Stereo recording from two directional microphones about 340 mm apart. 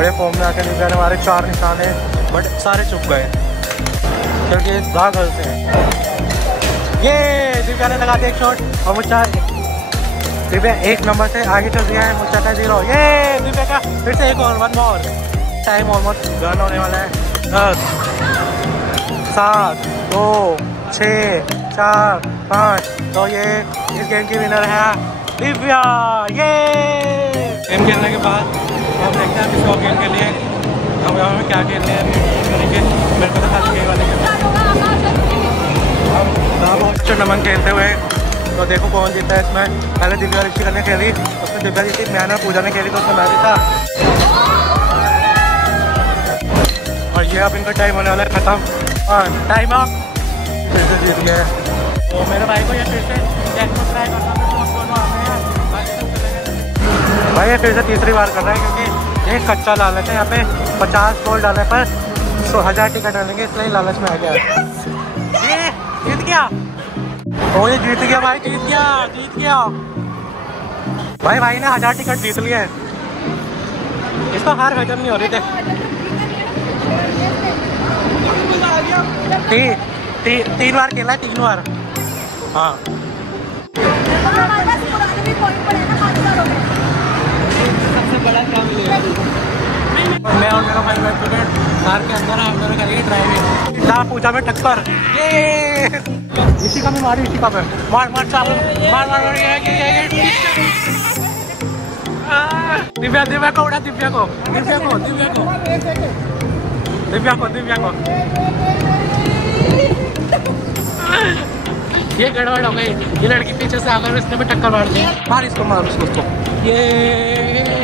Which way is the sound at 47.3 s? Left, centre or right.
Centre.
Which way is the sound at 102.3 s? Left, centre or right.
Centre.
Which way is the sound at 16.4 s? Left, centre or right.
Centre.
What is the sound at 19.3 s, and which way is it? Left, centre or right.
Speech, centre.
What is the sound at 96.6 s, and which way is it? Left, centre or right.
Speech, centre.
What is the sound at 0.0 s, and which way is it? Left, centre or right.
Speech, centre.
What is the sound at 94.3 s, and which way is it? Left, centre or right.
Speech, centre.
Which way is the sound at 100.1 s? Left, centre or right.
Centre.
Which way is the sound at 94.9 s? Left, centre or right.
Centre.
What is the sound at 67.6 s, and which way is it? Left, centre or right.
Speech, centre.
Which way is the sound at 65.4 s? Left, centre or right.
Centre.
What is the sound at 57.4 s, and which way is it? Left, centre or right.
Speech, centre.